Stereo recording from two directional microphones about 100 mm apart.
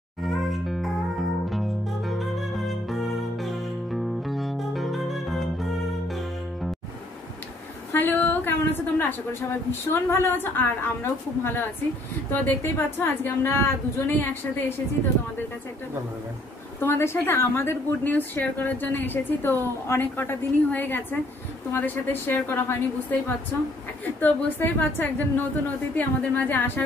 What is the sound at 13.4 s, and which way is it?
A woman's voice, 25° left (ahead or behind).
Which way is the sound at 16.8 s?
25° left (ahead or behind).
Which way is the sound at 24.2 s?
20° left (ahead or behind).